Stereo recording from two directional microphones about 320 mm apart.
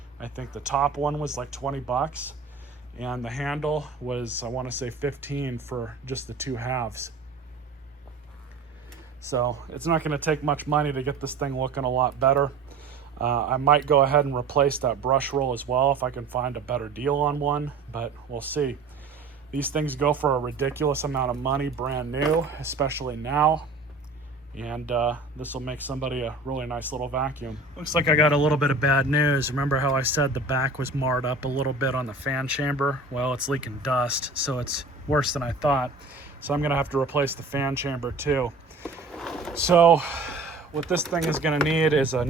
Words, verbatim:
I think the top one was like twenty bucks, and the handle was, I want to say fifteen for just the two halves. So it's not going to take much money to get this thing looking a lot better. Uh, I might go ahead and replace that brush roll as well if I can find a better deal on one, but we'll see. These things go for a ridiculous amount of money brand new, especially now. And uh, this will make somebody a really nice little vacuum. Looks like I got a little bit of bad news. Remember how I said the back was marred up a little bit on the fan chamber? Well, it's leaking dust, so it's worse than I thought. So I'm gonna have to replace the fan chamber too. So what this thing is gonna need is a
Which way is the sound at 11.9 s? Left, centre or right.
Right.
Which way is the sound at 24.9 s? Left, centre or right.
Centre.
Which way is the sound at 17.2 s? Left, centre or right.
Centre.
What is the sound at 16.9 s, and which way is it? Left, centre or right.
Speech, right.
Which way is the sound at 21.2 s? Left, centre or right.
Centre.